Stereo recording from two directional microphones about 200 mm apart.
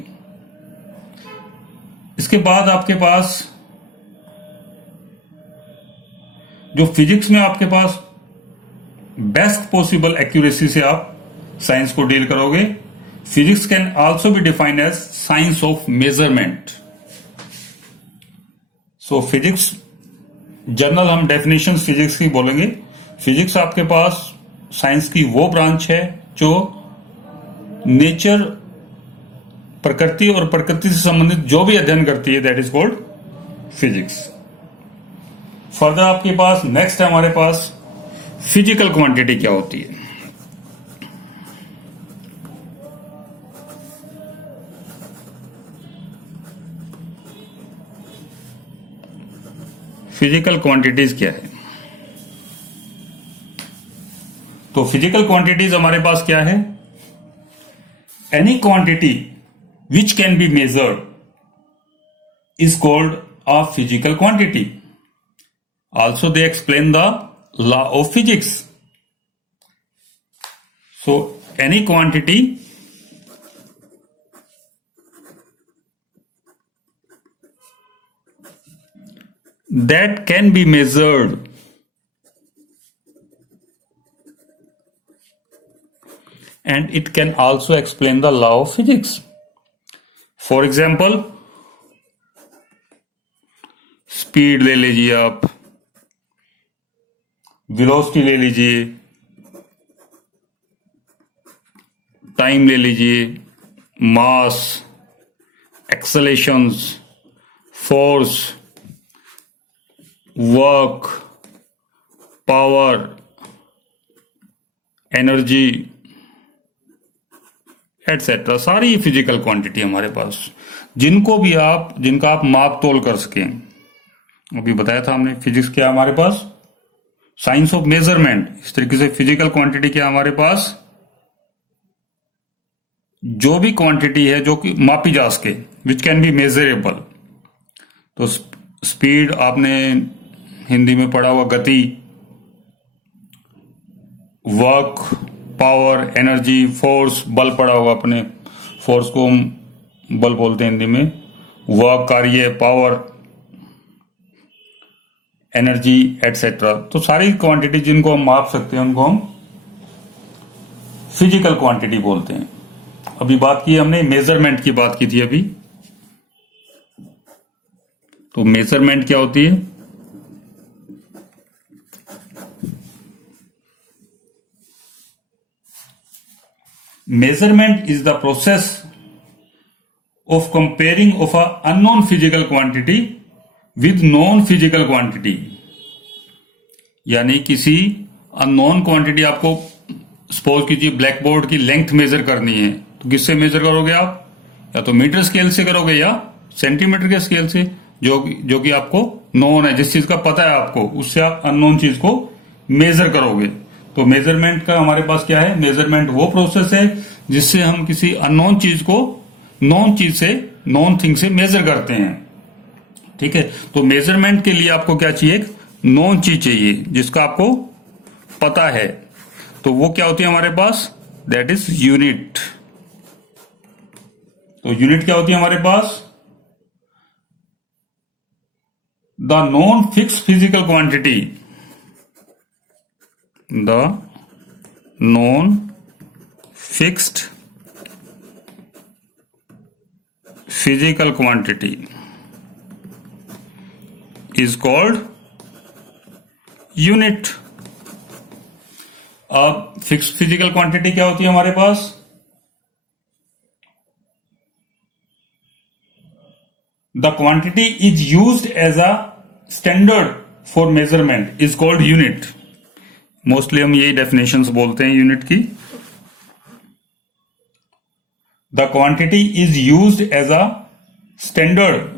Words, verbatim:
इसके बाद आपके पास जो फिजिक्स में आपके पास बेस्ट पॉसिबल एक्यूरेसी से आप साइंस को डील करोगे, physics can also be defined as science of measurement. So physics general हम डेफिनेशन फिजिक्स की बोलेंगे। फिजिक्स आपके पास साइंस की वो ब्रांच है जो नेचर, प्रकृति और प्रकृति से संबंधित जो भी अध्ययन करती है, that is called physics. Further आपके पास नेक्स्ट है हमारे पास फिजिकल क्वांटिटी क्या होती है। फिजिकल क्वांटिटीज क्या है? तो फिजिकल क्वांटिटीज हमारे पास क्या है? Any quantity which can be measured is called a physical quantity. Also they explain the law of physics. So any quantity that can be measured and it can also explain the law of physics. For example, speed ले लीजिए आप, velocity ले लीजिए, time ले लीजिए, मास, एक्सेलेरेशंस, force, work, power, energy etcetera, सारी physical quantity हमारे पास, जिनको भी आप जिनका आप माप तोल कर सकें। अभी बताया था हमने फिजिक्स क्या हमारे पास, साइंस ऑफ मेजरमेंट। इस तरीके से फिजिकल क्वांटिटी क्या हमारे पास, जो भी क्वांटिटी है जो कि मापी जा सके, विच कैन बी मेजरेबल। तो स्पीड आपने हिंदी में पढ़ा हुआ गति, वर्क, पावर, एनर्जी, फोर्स, बल पढ़ा होगा अपने, फोर्स को हम बल बोलते हैं हिंदी में, वर्क कार्य, पावर, एनर्जी एटसेट्रा। तो सारी क्वांटिटी जिनको हम माप सकते हैं उनको हम फिजिकल क्वांटिटी बोलते हैं। अभी बात की हमने मेजरमेंट की बात की थी अभी। तो मेजरमेंट क्या होती है? Measurement is the process of comparing of a unknown physical quantity with known physical quantity। यानी किसी अननोन क्वांटिटी आपको सपोज कीजिए ब्लैक बोर्ड की लेंथ मेजर करनी है, तो किससे मेजर करोगे आप? या तो मीटर स्केल से करोगे या सेंटीमीटर के स्केल से, जो जो कि आपको नोन है, जिस चीज का पता है आपको, उससे आप अननोन चीज को मेजर करोगे। तो मेजरमेंट का हमारे पास क्या है? मेजरमेंट वो प्रोसेस है जिससे हम किसी अननोन चीज को नॉन चीज से, नॉन थिंग से मेजर करते हैं। ठीक है, तो मेजरमेंट के लिए आपको क्या चाहिए? एक नॉन चीज चाहिए जिसका आपको पता है। तो वो क्या होती है हमारे पास? That is unit. तो यूनिट क्या होती है हमारे पास? The non fix physical quantity, the known fixed physical quantity is called unit। अब फिक्स्ड फिजिकल क्वांटिटी क्या होती है हमारे पास? The quantity is used as a standard for measurement is called unit। Mostly हम यही डेफिनेशंस बोलते हैं यूनिट की। The quantity is used as a standard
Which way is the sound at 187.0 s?
45° left (ahead or behind).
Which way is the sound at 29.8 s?
35° left (ahead or behind).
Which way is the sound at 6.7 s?
45° left (ahead or behind).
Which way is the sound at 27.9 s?
35° left (ahead or behind).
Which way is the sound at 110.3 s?
35° left (ahead or behind).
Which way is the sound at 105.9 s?
45° left (ahead or behind).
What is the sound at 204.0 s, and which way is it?
Speech, 40° left (ahead or behind).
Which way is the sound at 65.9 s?
40° left (ahead or behind).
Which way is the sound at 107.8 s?
45° left (ahead or behind).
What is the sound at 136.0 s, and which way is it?
A man's voice, 50° left (ahead or behind).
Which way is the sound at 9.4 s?
45° left (ahead or behind).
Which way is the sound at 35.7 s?
30° left (ahead or behind).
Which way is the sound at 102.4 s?
45° left (ahead or behind).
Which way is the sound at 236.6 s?
50° left (ahead or behind).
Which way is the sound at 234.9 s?
45° left (ahead or behind).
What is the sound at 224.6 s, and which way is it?
Speech, 40° left (ahead or behind).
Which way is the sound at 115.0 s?
45° left (ahead or behind).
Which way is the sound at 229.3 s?
35° left (ahead or behind).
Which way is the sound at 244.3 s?
50° left (ahead or behind).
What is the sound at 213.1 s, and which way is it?
Speech, 40° left (ahead or behind).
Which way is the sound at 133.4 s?
50° left (ahead or behind).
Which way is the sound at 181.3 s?
45° left (ahead or behind).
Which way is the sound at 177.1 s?
40° left (ahead or behind).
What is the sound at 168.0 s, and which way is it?
Speech, 45° left (ahead or behind).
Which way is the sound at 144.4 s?
40° left (ahead or behind).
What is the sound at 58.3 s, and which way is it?
Speech, 40° left (ahead or behind).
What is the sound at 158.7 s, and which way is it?
Speech, 25° left (ahead or behind).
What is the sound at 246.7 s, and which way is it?
A man's voice, 50° left (ahead or behind).